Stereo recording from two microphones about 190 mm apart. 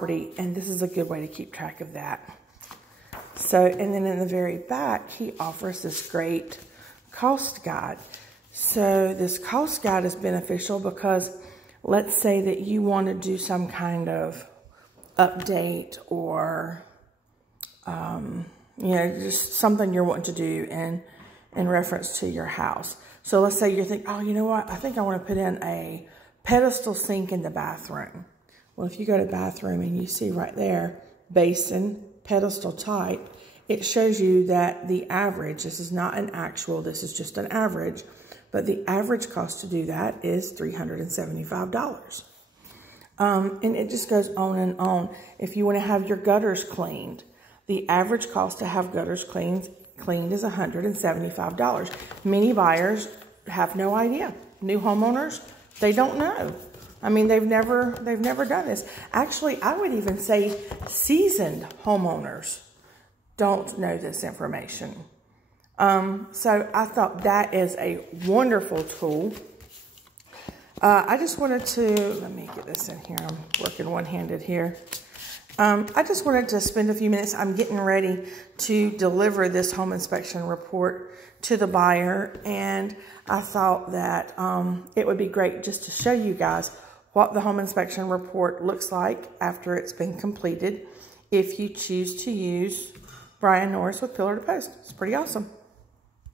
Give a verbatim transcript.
and this is a good way to keep track of that. So, and then in the very back, he offers this great cost guide. So this cost guide is beneficial because let's say that you want to do some kind of update or, um, you know, just something you're wanting to do in, in reference to your house. So let's say you think, oh, you know what? I think I want to put in a pedestal sink in the bathroom. Well, if you go to bathroom and you see right there, basin, pedestal type, it shows you that the average, this is not an actual, this is just an average, but the average cost to do that is three hundred seventy-five dollars. Um, and it just goes on and on. If you want to have your gutters cleaned, the average cost to have gutters cleaned, cleaned is one hundred seventy-five dollars. Many buyers have no idea. New homeowners, they don't know. I mean, they've never, they've never done this. Actually, I would even say seasoned homeowners don't know this information. Um, so I thought that is a wonderful tool. Uh, I just wanted to, let me get this in here. I'm working one-handed here. Um, I just wanted to spend a few minutes. I'm getting ready to deliver this home inspection report to the buyer. And I thought that um, it would be great just to show you guys what the home inspection report looks like after it's been completed if you choose to use Bryan Norris with Pillar to Post. It's pretty awesome.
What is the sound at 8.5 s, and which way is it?
Speech, 10° left (ahead or behind).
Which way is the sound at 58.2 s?
5° right (ahead or behind).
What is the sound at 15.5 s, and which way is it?
Speech, 20° right (ahead or behind).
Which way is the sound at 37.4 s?
Centre (ahead or behind).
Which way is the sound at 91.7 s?
10° right (ahead or behind).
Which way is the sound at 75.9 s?
15° right (ahead or behind).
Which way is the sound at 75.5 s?
Centre (ahead or behind).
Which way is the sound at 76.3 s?
5° left (ahead or behind).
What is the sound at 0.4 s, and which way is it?
A woman's voice, 10° right (ahead or behind).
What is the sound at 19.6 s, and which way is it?
A woman's voice, 5° right (ahead or behind).